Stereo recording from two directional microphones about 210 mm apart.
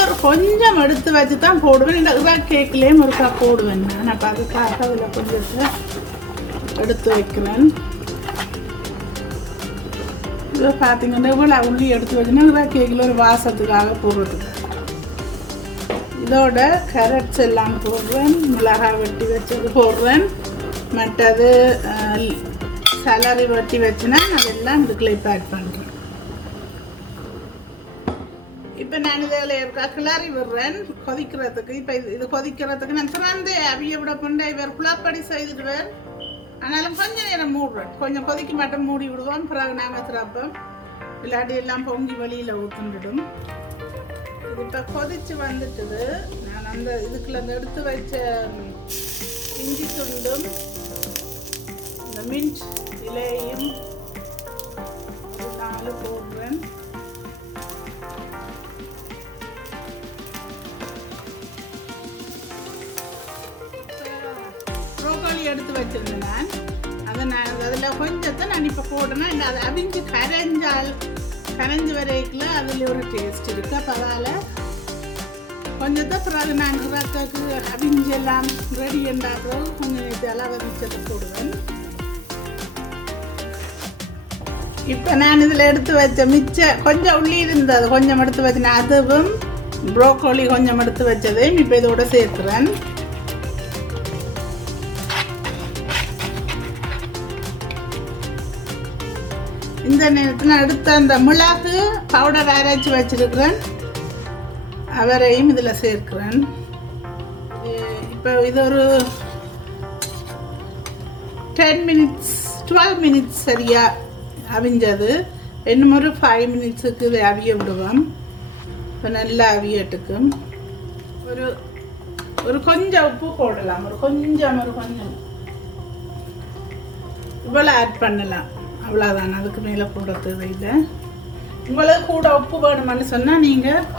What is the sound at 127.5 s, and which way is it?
A woman's voice, 45° left (ahead or behind).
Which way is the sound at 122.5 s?
45° left (ahead or behind).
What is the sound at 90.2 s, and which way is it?
Speech, 45° left (ahead or behind).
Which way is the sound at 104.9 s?
45° left (ahead or behind).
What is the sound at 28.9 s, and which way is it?
A woman's voice, 45° left (ahead or behind).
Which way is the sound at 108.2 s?
45° left (ahead or behind).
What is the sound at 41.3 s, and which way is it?
A woman's voice, 50° left (ahead or behind).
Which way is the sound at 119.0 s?
45° left (ahead or behind).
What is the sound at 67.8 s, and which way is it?
A woman's voice, 45° left (ahead or behind).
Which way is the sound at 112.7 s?
45° left (ahead or behind).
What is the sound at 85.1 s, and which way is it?
A woman's voice, 45° left (ahead or behind).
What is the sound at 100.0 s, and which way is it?
Speech, 45° left (ahead or behind).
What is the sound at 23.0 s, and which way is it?
A woman's voice, 45° left (ahead or behind).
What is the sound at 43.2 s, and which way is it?
Speech, centre (ahead or behind).